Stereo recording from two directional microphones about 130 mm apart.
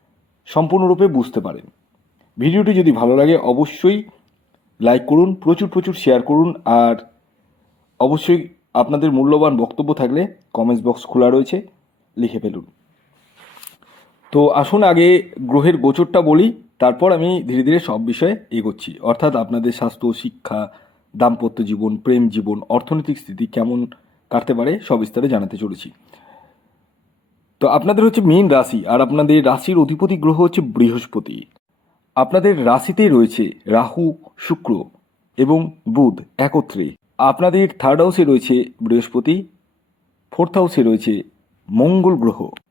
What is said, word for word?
সম্পূর্ণরূপে বুঝতে পারেন। ভিডিওটি যদি ভালো লাগে অবশ্যই লাইক করুন, প্রচুর প্রচুর শেয়ার করুন, আর অবশ্যই আপনাদের মূল্যবান বক্তব্য থাকলে কমেন্টস বক্স খোলা রয়েছে, লিখে ফেলুন। তো আসুন আগে গ্রহের গোচরটা বলি, তারপর আমি ধীরে ধীরে সব বিষয়ে এগোচ্ছি। অর্থাৎ আপনাদের স্বাস্থ্য, শিক্ষা, দাম্পত্য জীবন, প্রেম জীবন, অর্থনৈতিক স্থিতি কেমন কাটতে পারে সবিস্তারে জানাতে চলেছি। তো আপনাদের হচ্ছে মীন রাশি, আর আপনাদের রাশির অধিপতি গ্রহ হচ্ছে বৃহস্পতি। আপনাদের রাশিতেই রয়েছে রাহু, শুক্র এবং বুধ একত্রে। আপনাদের থার্ড হাউসে রয়েছে বৃহস্পতি, ফোর্থ হাউসে রয়েছে মঙ্গল গ্রহ।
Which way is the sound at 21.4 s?
40° left (ahead or behind).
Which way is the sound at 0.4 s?
45° left (ahead or behind).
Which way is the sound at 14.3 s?
45° left (ahead or behind).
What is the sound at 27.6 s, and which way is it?
Speech, 40° left (ahead or behind).